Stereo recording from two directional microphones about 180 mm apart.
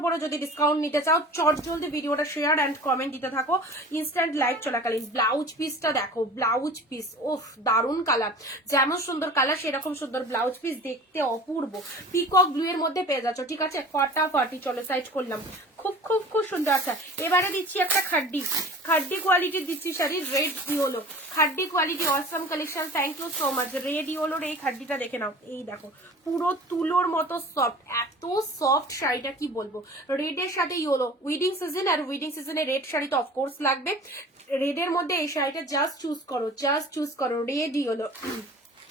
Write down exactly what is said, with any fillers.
করে যদি ডিসকাউন্ট নিতে চাও চট জলদি ভিডিওটা শেয়ার এন্ড কমেন্ট দিতে থাকো ইনস্ট্যান্ট লাইভ চলাকালীন। ব্লাউজ পিসটা দেখো, ব্লাউজ পিস ওফ দারুন কালার, যেমন সুন্দর কালার সেরকম সুন্দর ব্লাউজ পিস, দেখতে অপূর্ব। পিকক ব্লু এর মধ্যে পেয়ে যাচ্ছ, ঠিক আছে, ফাটাফাটি। চলো সাইড করলাম, খুব খুব খুব সুন্দর আছে। এবারে দিচ্ছি একটা খাড্ডি খাড্ডি কোয়ালিটির দিচ্ছি sari, red yellow খাড্ডি quality, Assam collection, thank you so much. Red ইয়েলোর এই খাড্ডিটা দেখে নাও, এই দেখো পুরো তুলোর মতো সফট, এত সফট শাড়িটা কি বলবো। রেডের সাথে ইয়েলো, উইডিং সিজন, আর উইডিং সিজনে রেড শাড়ি তো অফকোর্স লাগবে। রেডের মধ্যে এই শাড়িটা জাস্ট চুজ করো, জাস্ট চুজ করো রেড ইয়েলো।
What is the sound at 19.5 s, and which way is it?
A woman's voice, 10° left (ahead or behind).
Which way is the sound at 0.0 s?
15° left (ahead or behind).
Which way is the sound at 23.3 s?
5° left (ahead or behind).